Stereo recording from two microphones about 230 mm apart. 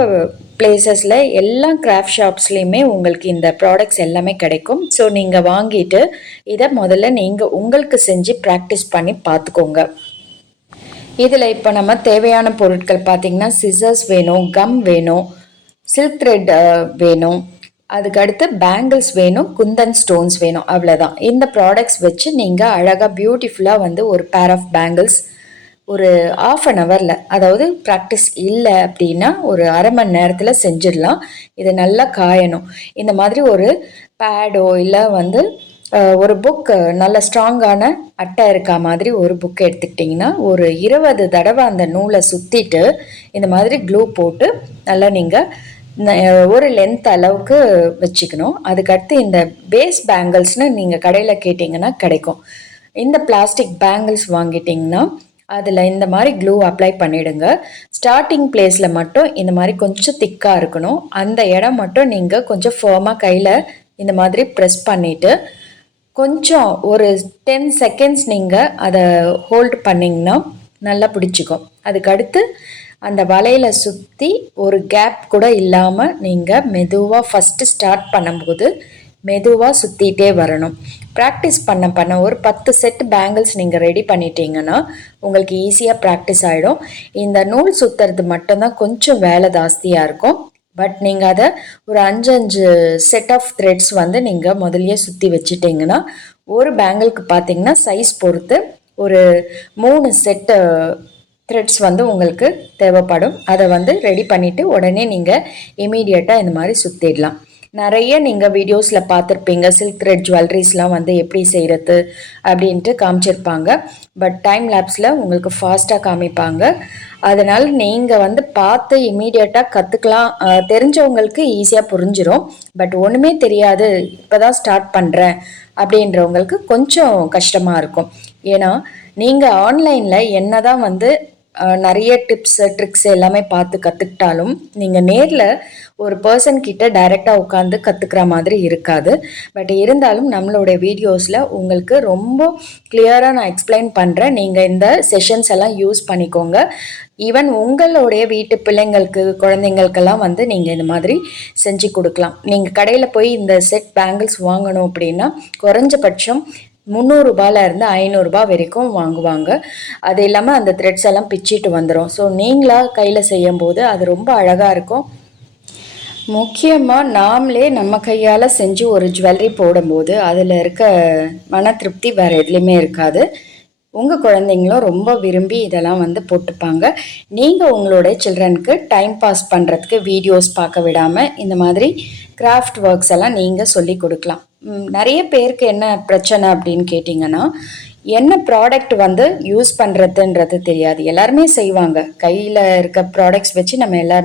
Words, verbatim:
பிளேசஸில் எல்லா கிராஃப்ட் ஷாப்ஸ்லேயுமே உங்களுக்கு இந்த ப்ராடக்ட்ஸ் எல்லாமே கிடைக்கும். ஸோ நீங்கள் வாங்கிட்டு இதை முதல்ல நீங்கள் உங்களுக்கு செஞ்சு ப்ராக்டிஸ் பண்ணி பார்த்துக்கோங்க. இதில் இப்போ நம்ம தேவையான பொருட்கள் பார்த்திங்கன்னா சிசர்ஸ் வேணும், கம் வேணும், சில்க் த்ரெட் வேணும், அதுக்கடுத்து பேங்கிள்ஸ் வேணும், குந்தன் ஸ்டோன்ஸ் வேணும். அவ்வளோதான். இந்த ப்ராடக்ட்ஸ் வச்சு நீங்கள் அழகாக பியூட்டிஃபுல்லாக வந்து ஒரு பேர் ஆஃப் பேங்கிள்ஸ் ஒரு ஆஃப் அன் ஹவரில், அதாவது ப்ராக்டிஸ் இல்லை அப்படின்னா ஒரு அரை மணி நேரத்தில் செஞ்சிடலாம். இது நல்லா காயணும். இந்த மாதிரி ஒரு பேடோ இல்லை வந்து ஒரு புக் நல்ல ஸ்ட்ராங்கான அட்டை இருக்கா மாதிரி ஒரு புக் எடுத்துக்கிட்டிங்கன்னா ஒரு இருபது தடவை அந்த நூலை சுற்றிட்டு இந்த மாதிரி க்ளூ போட்டு நல்லா நீங்கள் ஒரு லென்த் அளவுக்கு வச்சுக்கணும். அதுக்கடுத்து இந்த பேஸ் பேங்கிள்ஸ்னு நீங்கள் கடையில் கேட்டிங்கன்னா கிடைக்கும். இந்த பிளாஸ்டிக் பேங்கிள்ஸ் வாங்கிட்டிங்கன்னா அதில் இந்த மாதிரி க்ளூ அப்ளை பண்ணிவிடுங்க. ஸ்டார்டிங் பிளேஸில் மட்டும் இந்த மாதிரி கொஞ்சம் திக்காக இருக்கணும். அந்த இடம் மட்டும் நீங்கள் கொஞ்சம் ஃபர்மாக கையில் இந்த மாதிரி ப்ரெஸ் பண்ணிவிட்டு கொஞ்சம் ஒரு டென் செகண்ட்ஸ் நீங்கள் அதை ஹோல்ட் பண்ணிங்கன்னா நல்லா பிடிச்சிக்கும். அதுக்கடுத்து அந்த வலையில் சுற்றி ஒரு கேப் கூட இல்லாமல் நீங்கள் மெதுவாக ஃபஸ்ட்டு ஸ்டார்ட் பண்ணும்போது மெதுவாக சுற்றிகிட்டே வரணும். ப்ராக்டிஸ் பண்ண பண்ண ஒரு பத்து செட் பேங்கிள்ஸ் நீங்கள் ரெடி பண்ணிட்டீங்கன்னா உங்களுக்கு ஈஸியாக ப்ராக்டிஸ் ஆகிடும். இந்த நூல் சுற்றுறது மட்டும்தான் கொஞ்சம் வேலை ஜாஸ்தியாக இருக்கும். பட் நீங்கள் அதை ஒரு அஞ்சு அஞ்சு செட் ஆஃப் த்ரெட்ஸ் வந்து நீங்கள் முதலையே சுற்றி வச்சுட்டிங்கன்னா ஒரு பேங்கிளுக்கு பார்த்தீங்கன்னா சைஸ் பொறுத்து ஒரு மூணு செட்டு த்ரெட்ஸ் வந்து உங்களுக்கு தேவைப்படும். அதை வந்து ரெடி பண்ணிவிட்டு உடனே நீங்கள் இமீடியட்டாக இந்த மாதிரி சுற்றிடலாம். நிறைய நீங்கள் வீடியோஸில் பார்த்துருப்பீங்க, சில்க் த்ரெட் ஜுவல்லரிஸ்லாம் வந்து எப்படி செய்கிறது அப்படின்ட்டு காமிச்சிருப்பாங்க. பட் டைம் லேப்ஸில் உங்களுக்கு ஃபாஸ்ட்டாக காமிப்பாங்க. அதனால் நீங்கள் வந்து பார்த்து இமீடியட்டாக கற்றுக்கலாம். தெரிஞ்சவங்களுக்கு ஈஸியாக புரிஞ்சிடும். பட் ஒன்றுமே தெரியாது, இப்போ தான் ஸ்டார்ட் பண்ணுறேன் அப்படின்றவங்களுக்கு கொஞ்சம் கஷ்டமாக இருக்கும். ஏன்னா நீங்கள் ஆன்லைனில் என்ன தான் வந்து நிறைய டிப்ஸ் ட்ரிக்ஸ் எல்லாமே பார்த்து கற்றுக்கிட்டாலும் நீங்கள் நேரில் ஒரு பர்சன் கிட்ட டைரெக்டாக உட்காந்து கற்றுக்கிற மாதிரி இருக்காது. பட் இருந்தாலும் நம்மளுடைய வீடியோஸில் உங்களுக்கு ரொம்ப கிளியராக நான் எக்ஸ்பிளைன் பண்ணுறேன். நீங்கள் இந்த செஷன்ஸ் எல்லாம் யூஸ் பண்ணிக்கோங்க. ஈவன் உங்களுடைய வீட்டு பிள்ளைங்களுக்கு குழந்தைங்களுக்கெல்லாம் வந்து நீங்கள் இந்த மாதிரி செஞ்சு கொடுக்கலாம். நீங்கள் கடையில் போய் இந்த செட் பேங்கிள்ஸ் வாங்கணும் அப்படின்னா குறைஞ்சபட்சம் முந்நூறுரூபால இருந்து ஐநூறுரூபா வரைக்கும் வாங்குவாங்க. அது இல்லாமல் அந்த த்ரெட்ஸ் எல்லாம் பிச்சிட்டு வந்துடும். ஸோ நீங்களாக கையில் செய்யும்போது அது ரொம்ப அழகாக இருக்கும். முக்கியமாக நாமளே நம்ம கையால் செஞ்சு ஒரு ஜுவல்லரி போடும்போது அதில் இருக்க மன திருப்தி வேறு எதுலேயுமே இருக்காது. உங்கள் குழந்தைங்களும் ரொம்ப விரும்பி இதெல்லாம் வந்து போட்டுப்பாங்க. நீங்கள் உங்களுடைய சில்ட்ரனுக்கு டைம் பாஸ் பண்ணுறதுக்கு வீடியோஸ் பார்க்க விடாமல் இந்த மாதிரி கிராஃப்ட் ஒர்க்ஸ் எல்லாம் நீங்கள் சொல்லி கொடுக்கலாம். நிறைய பேருக்கு என்ன பிரச்சனை அப்படின்னு கேட்டிங்கன்னா, என்ன ப்ராடக்ட் வந்து யூஸ் பண்ணுறதுன்றது தெரியாது. எல்லாருமே செய்வாங்க. கையில் இருக்க ப்ராடக்ட்ஸ் வச்சு நம்ம எல்லாருமே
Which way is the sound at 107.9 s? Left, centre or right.
Centre.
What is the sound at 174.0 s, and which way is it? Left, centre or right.
A woman's voice, left.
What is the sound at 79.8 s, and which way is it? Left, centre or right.
A woman's voice, centre.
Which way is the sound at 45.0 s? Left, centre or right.
Centre.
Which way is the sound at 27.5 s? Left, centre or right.
Centre.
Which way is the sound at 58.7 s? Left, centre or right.
Centre.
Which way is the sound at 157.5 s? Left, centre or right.
Centre.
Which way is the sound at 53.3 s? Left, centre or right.
Left.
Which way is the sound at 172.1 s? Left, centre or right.
Centre.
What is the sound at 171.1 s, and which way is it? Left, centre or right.
Speech, left.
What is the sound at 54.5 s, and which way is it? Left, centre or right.
A woman's voice, centre.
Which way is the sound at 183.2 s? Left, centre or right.
Left.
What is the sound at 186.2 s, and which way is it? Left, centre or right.
A woman's voice, right.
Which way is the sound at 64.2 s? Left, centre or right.
Centre.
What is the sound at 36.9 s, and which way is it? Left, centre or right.
A woman's voice, centre.